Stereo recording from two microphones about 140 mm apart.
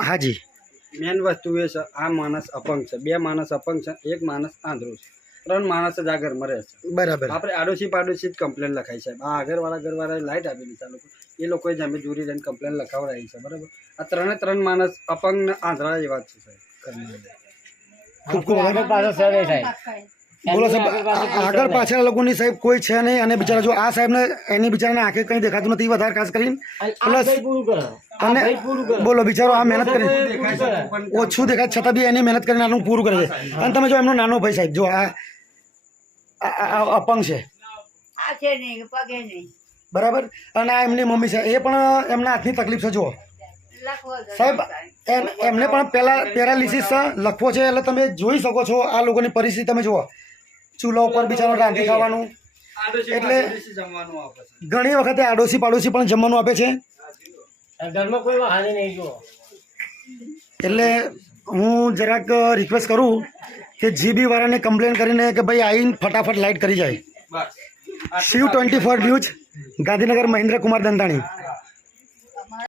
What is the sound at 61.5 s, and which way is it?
A man's voice, 20° left (ahead or behind).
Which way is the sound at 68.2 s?
20° left (ahead or behind).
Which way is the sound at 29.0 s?
20° left (ahead or behind).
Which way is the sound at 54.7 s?
15° left (ahead or behind).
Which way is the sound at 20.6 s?
40° left (ahead or behind).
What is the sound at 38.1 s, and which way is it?
A woman's voice, 60° left (ahead or behind).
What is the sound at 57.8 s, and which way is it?
A man's voice, 40° left (ahead or behind).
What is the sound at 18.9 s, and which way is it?
A man's voice, 10° left (ahead or behind).